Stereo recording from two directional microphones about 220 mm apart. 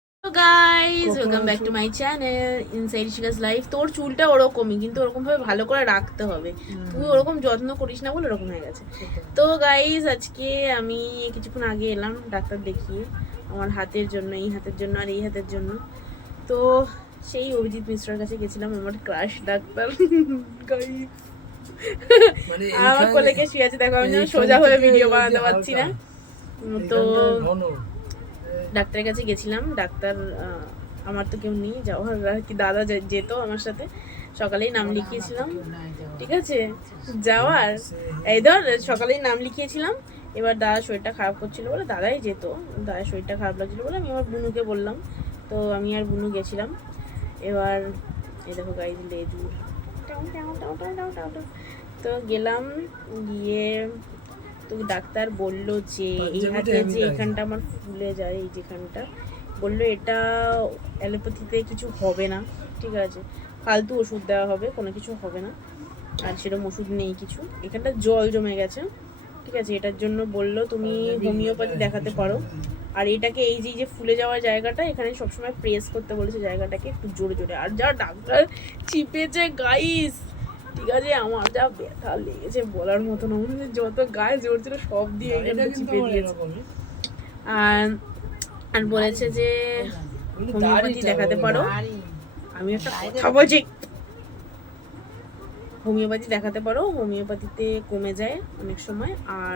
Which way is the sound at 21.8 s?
10° left (ahead or behind).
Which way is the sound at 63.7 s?
5° left (ahead or behind).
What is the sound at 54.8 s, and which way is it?
Speech, 10° left (ahead or behind).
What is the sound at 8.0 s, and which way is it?
Speech, 10° left (ahead or behind).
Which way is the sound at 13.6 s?
10° left (ahead or behind).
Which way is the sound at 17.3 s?
15° left (ahead or behind).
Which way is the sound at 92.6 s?
10° left (ahead or behind).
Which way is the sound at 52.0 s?
15° left (ahead or behind).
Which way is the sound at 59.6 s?
15° left (ahead or behind).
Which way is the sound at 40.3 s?
10° left (ahead or behind).